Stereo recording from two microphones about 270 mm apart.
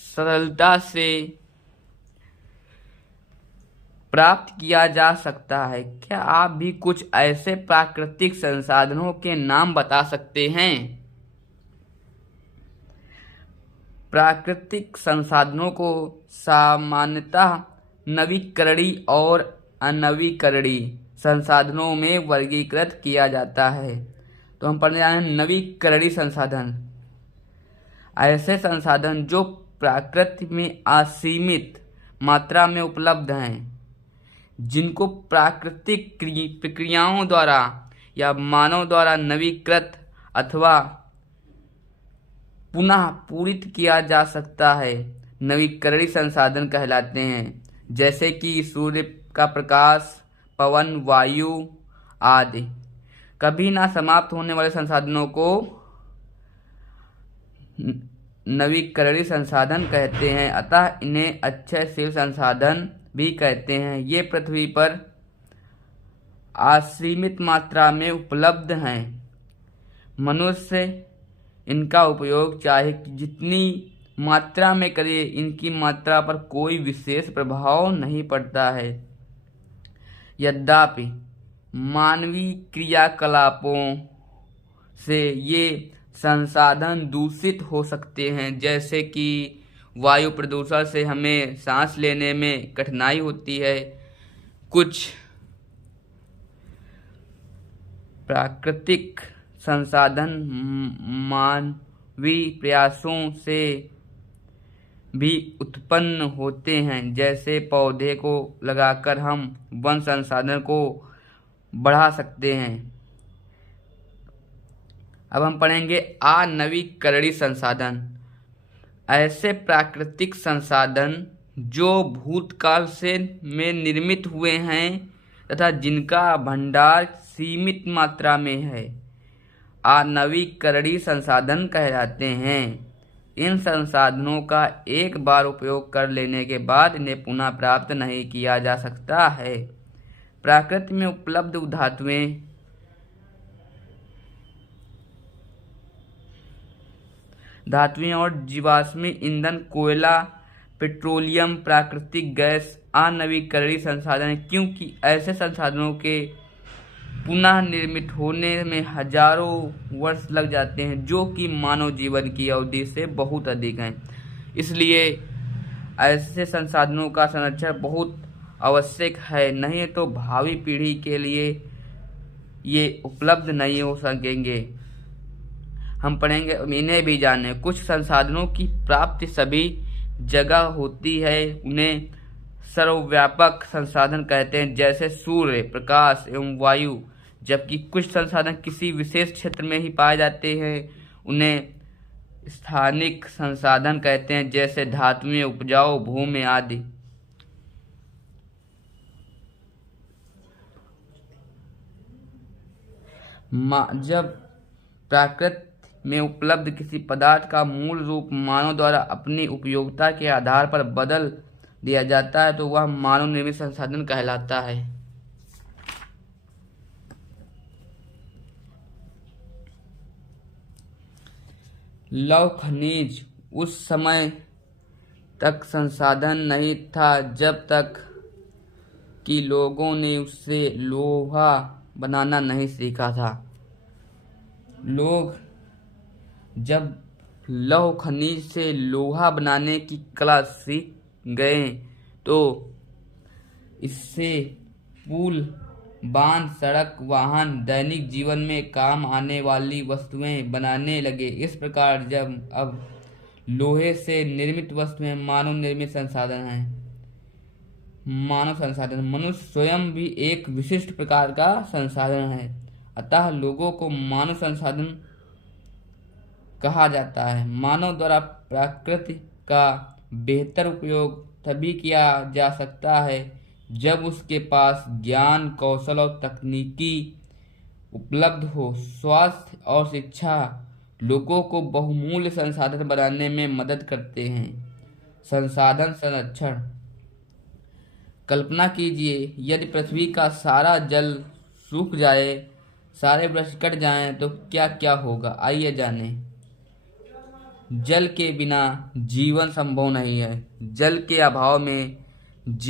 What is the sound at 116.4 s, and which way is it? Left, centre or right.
Speech, centre.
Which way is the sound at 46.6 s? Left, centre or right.
Centre.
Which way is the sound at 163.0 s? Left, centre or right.
Centre.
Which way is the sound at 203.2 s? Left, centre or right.
Centre.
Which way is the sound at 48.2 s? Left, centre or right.
Centre.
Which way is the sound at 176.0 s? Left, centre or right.
Centre.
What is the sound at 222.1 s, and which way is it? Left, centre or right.
A man's voice, left.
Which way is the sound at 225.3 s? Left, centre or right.
Centre.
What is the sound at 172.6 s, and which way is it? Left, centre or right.
A man's voice, centre.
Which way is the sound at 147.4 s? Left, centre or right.
Centre.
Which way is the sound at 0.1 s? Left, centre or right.
Centre.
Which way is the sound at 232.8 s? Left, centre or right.
Centre.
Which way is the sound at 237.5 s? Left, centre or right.
Centre.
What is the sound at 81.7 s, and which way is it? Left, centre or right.
A man's voice, centre.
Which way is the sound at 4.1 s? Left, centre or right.
Centre.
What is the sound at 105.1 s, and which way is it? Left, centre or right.
A man's voice, centre.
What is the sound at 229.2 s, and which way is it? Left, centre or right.
A man's voice, centre.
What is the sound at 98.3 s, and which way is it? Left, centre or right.
A man's voice, centre.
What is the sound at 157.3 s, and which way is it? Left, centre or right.
Speech, centre.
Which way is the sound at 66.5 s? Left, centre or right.
Centre.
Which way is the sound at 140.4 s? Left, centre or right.
Centre.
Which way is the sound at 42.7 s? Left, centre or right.
Centre.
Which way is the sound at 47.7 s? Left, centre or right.
Centre.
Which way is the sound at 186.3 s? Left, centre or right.
Centre.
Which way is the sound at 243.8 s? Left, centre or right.
Left.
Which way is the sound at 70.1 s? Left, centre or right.
Centre.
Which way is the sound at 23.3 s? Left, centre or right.
Centre.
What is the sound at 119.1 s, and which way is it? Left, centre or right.
Speech, centre.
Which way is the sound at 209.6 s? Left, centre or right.
Centre.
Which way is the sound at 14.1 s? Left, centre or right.
Centre.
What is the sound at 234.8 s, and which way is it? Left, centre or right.
Speech, left.